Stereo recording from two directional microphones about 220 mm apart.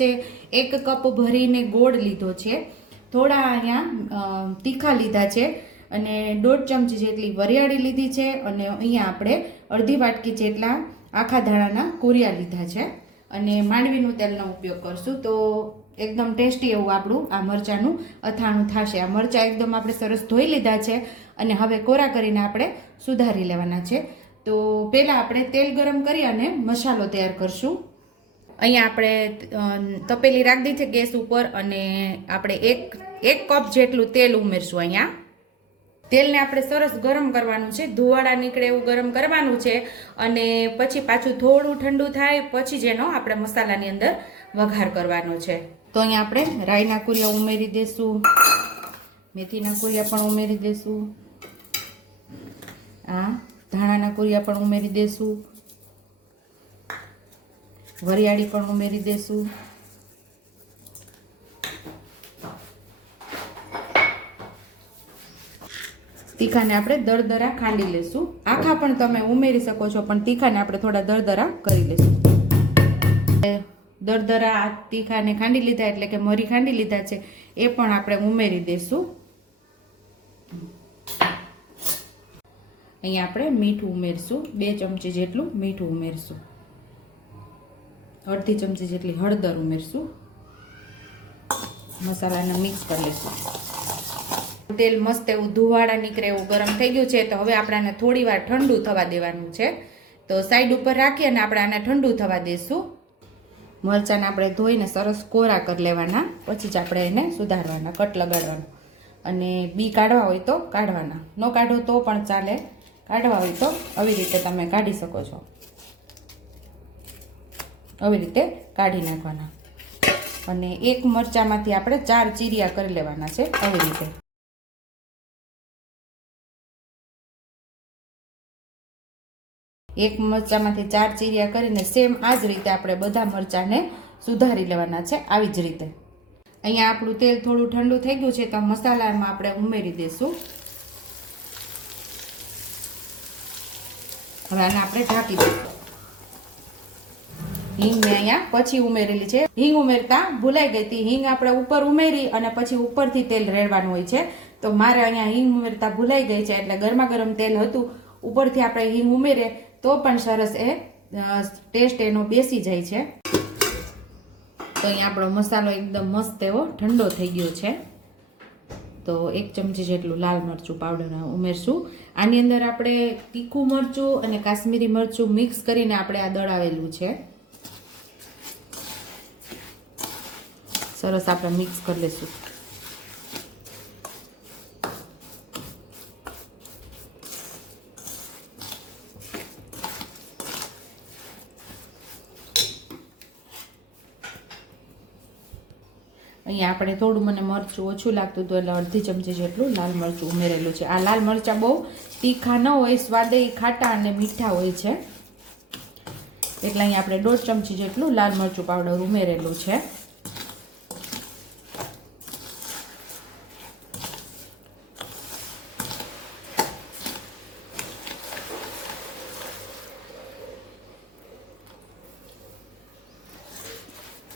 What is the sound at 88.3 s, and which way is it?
Speech, 45° left (ahead or behind).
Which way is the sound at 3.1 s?
30° right (ahead or behind).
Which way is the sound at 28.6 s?
45° right (ahead or behind).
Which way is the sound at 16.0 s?
40° right (ahead or behind).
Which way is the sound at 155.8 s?
25° right (ahead or behind).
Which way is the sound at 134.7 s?
25° right (ahead or behind).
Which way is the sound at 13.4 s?
40° right (ahead or behind).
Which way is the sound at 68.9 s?
35° right (ahead or behind).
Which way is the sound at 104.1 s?
30° right (ahead or behind).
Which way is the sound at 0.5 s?
35° right (ahead or behind).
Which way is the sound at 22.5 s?
35° right (ahead or behind).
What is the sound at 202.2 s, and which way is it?
Speech, 30° right (ahead or behind).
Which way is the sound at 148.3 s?
35° right (ahead or behind).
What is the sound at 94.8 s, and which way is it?
A woman's voice, 40° right (ahead or behind).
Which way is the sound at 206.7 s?
30° right (ahead or behind).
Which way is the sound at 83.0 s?
40° left (ahead or behind).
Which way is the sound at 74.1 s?
30° right (ahead or behind).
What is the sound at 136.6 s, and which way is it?
A woman's voice, 40° right (ahead or behind).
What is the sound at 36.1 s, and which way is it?
A woman's voice, 40° right (ahead or behind).